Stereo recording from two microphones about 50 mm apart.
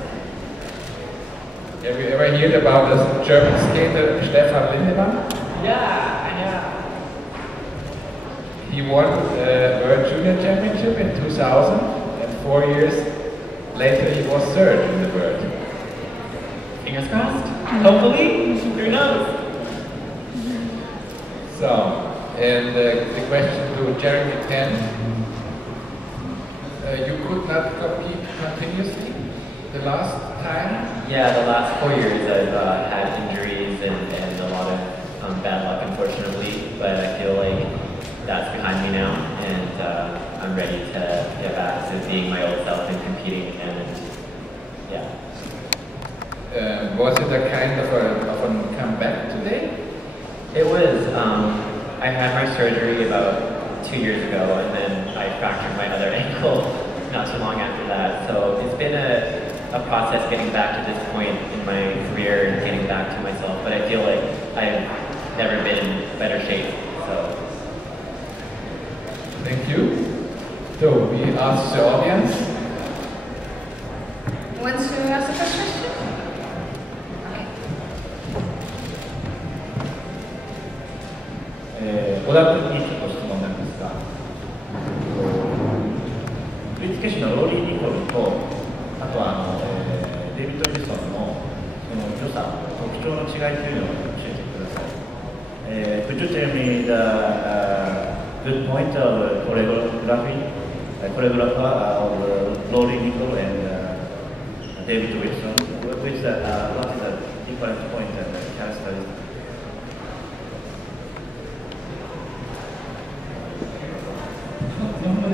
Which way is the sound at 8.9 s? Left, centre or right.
Centre.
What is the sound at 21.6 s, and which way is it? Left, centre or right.
Speech, right.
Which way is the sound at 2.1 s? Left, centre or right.
Right.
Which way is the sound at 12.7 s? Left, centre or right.
Right.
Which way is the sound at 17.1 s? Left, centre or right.
Right.